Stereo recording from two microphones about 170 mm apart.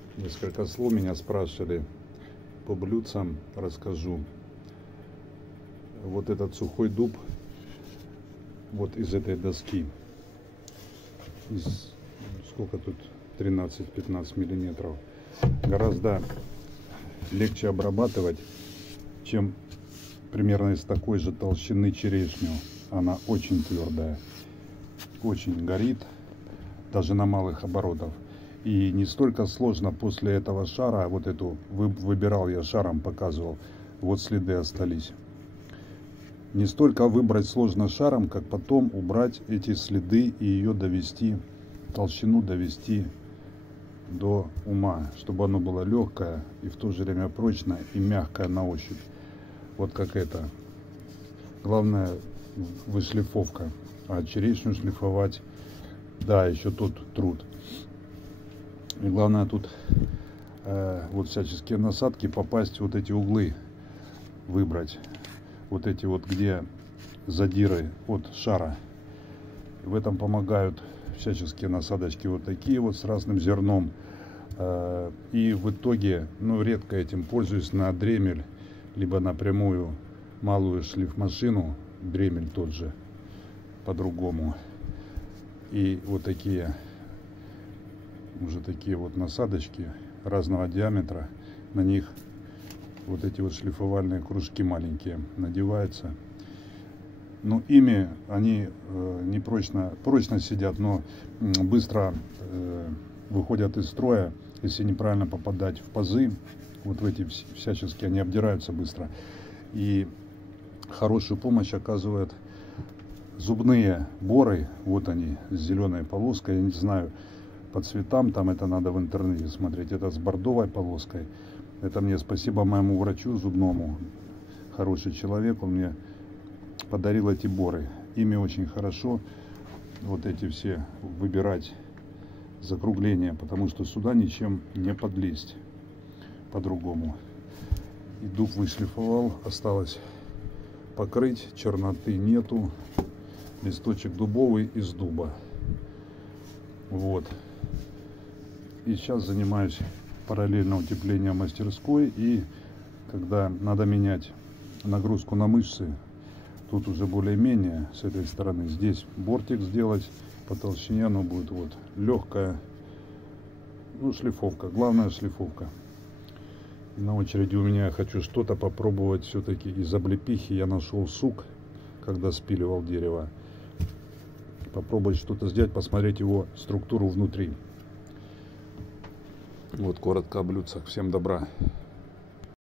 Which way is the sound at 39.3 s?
35° right (ahead or behind).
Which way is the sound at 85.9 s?
Centre (ahead or behind).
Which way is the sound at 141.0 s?
Centre (ahead or behind).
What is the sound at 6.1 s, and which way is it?
Speech, 5° right (ahead or behind).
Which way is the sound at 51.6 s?
10° right (ahead or behind).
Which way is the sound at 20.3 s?
10° right (ahead or behind).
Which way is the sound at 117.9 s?
10° right (ahead or behind).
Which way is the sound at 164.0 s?
10° right (ahead or behind).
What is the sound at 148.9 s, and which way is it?
Speech, 10° right (ahead or behind).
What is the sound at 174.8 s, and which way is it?
Speech, 15° right (ahead or behind).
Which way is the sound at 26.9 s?
5° right (ahead or behind).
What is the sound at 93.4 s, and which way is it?
Speech, 5° right (ahead or behind).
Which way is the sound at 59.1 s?
5° right (ahead or behind).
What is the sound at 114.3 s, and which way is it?
A man's voice, 10° right (ahead or behind).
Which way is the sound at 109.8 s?
40° left (ahead or behind).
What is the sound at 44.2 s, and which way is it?
Speech, 10° right (ahead or behind).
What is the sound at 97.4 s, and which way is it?
Speech, 5° right (ahead or behind).